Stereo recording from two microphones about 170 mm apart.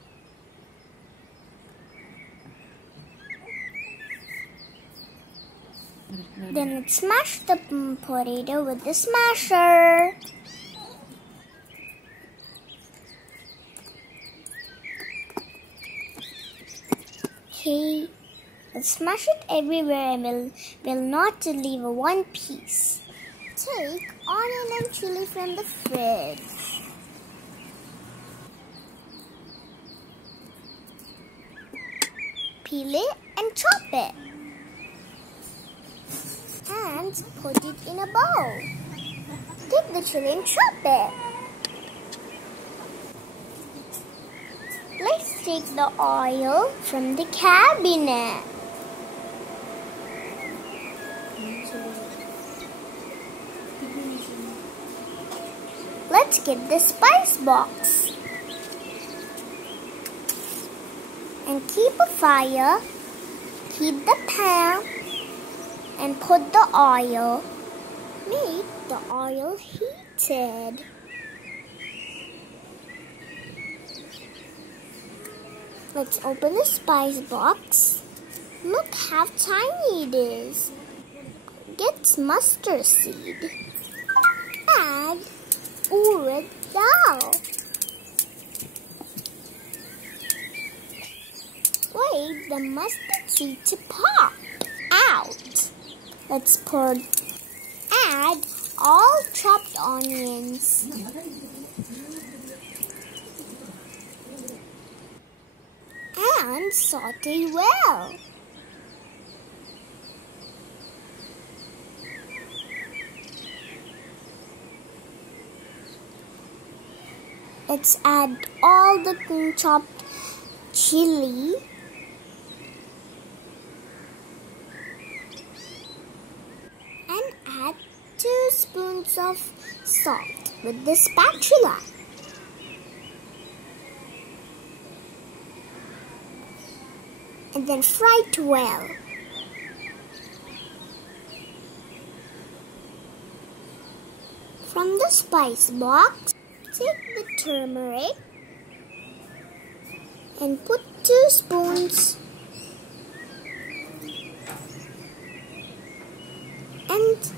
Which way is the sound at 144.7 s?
35° right (ahead or behind).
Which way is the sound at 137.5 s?
40° right (ahead or behind).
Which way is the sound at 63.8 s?
10° right (ahead or behind).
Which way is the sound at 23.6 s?
20° right (ahead or behind).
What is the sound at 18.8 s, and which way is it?
A child's voice, centre (ahead or behind).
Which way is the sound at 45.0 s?
5° right (ahead or behind).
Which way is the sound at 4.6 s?
15° right (ahead or behind).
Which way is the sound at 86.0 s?
20° right (ahead or behind).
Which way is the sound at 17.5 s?
10° right (ahead or behind).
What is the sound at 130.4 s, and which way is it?
Speech, 40° right (ahead or behind).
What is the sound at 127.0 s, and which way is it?
Child singing, 50° right (ahead or behind).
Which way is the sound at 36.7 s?
15° right (ahead or behind).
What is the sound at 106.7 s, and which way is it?
A child's voice, 35° right (ahead or behind).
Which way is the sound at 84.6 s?
30° right (ahead or behind).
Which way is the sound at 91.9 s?
35° right (ahead or behind).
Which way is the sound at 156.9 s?
30° right (ahead or behind).